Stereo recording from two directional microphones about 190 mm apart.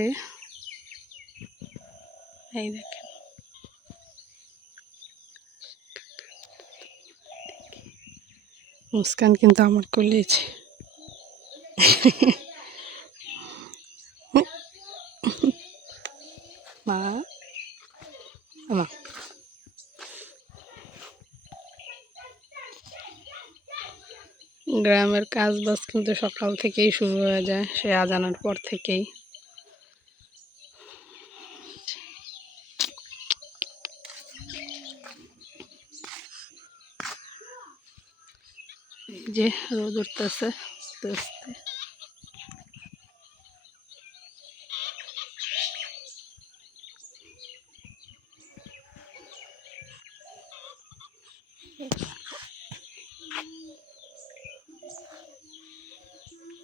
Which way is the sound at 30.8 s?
5° right (ahead or behind).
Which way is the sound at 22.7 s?
50° right (ahead or behind).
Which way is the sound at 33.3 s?
15° right (ahead or behind).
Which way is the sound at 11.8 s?
55° right (ahead or behind).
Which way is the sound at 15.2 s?
75° right (ahead or behind).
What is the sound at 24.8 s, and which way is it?
Speech, 15° right (ahead or behind).